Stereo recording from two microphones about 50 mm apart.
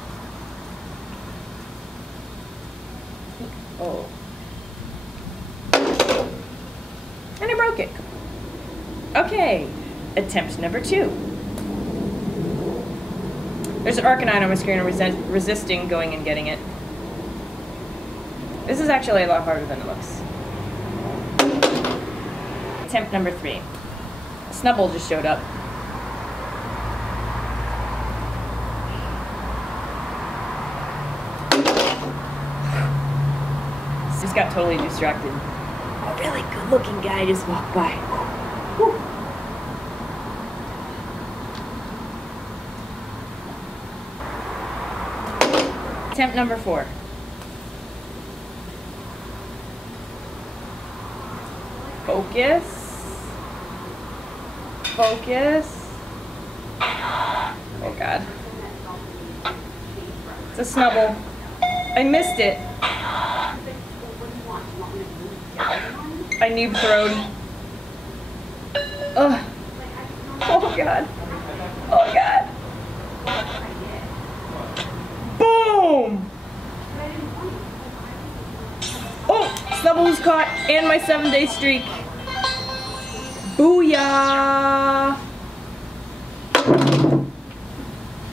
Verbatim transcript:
Oh. And I broke it. Okay, attempt number two. There's an Arcanine on my screen, I'm resi resisting going and getting it. This is actually a lot harder than it looks. Attempt number three. A Snubbull just showed up. Just got totally distracted. A really good-looking guy just walked by. Whew. Attempt number four. Focus. Focus. Oh god. It's a Snubbull. I missed it. I noob throwed. Ugh. Oh god. Oh god. Boom! Oh! Snubbull was caught and my seven day streak. Booyah!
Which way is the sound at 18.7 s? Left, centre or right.
Centre.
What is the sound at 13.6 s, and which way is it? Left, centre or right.
Speech, centre.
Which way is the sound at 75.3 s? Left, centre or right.
Centre.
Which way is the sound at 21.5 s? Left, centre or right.
Centre.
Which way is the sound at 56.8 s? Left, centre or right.
Centre.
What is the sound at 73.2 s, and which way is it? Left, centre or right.
Vehicle, centre.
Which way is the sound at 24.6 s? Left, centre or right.
Centre.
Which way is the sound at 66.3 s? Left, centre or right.
Centre.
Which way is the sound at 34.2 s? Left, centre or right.
Centre.